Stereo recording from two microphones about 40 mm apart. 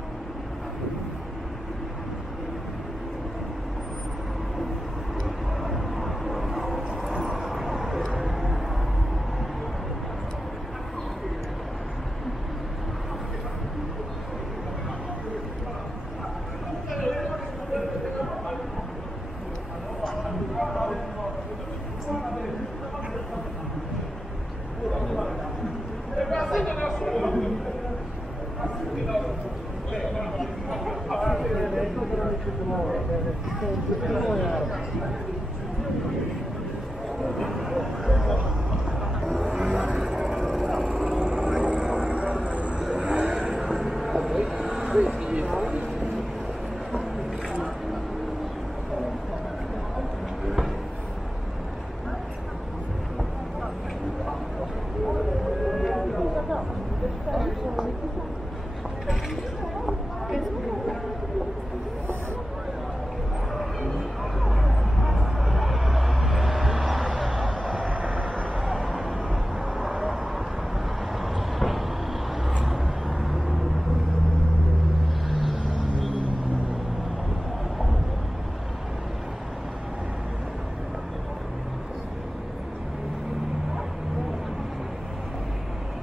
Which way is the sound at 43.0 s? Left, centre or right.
Right.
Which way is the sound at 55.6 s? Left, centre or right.
Centre.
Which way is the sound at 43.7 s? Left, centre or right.
Centre.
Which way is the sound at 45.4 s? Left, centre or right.
Centre.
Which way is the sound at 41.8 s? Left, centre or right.
Centre.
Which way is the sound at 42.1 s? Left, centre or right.
Right.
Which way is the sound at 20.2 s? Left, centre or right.
Centre.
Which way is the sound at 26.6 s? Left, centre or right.
Left.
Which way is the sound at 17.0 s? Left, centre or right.
Centre.